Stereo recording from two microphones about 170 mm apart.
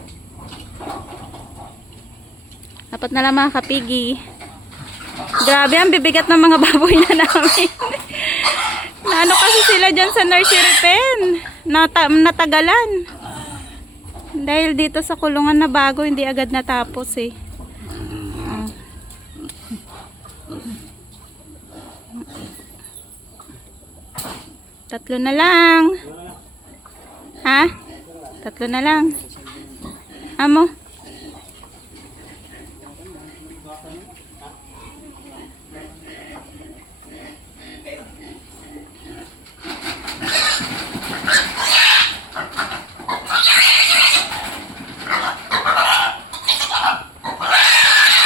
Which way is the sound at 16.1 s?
5° left (ahead or behind).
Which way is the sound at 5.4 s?
10° left (ahead or behind).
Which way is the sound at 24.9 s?
5° left (ahead or behind).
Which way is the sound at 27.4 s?
Centre (ahead or behind).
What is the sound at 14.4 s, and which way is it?
Speech, 5° left (ahead or behind).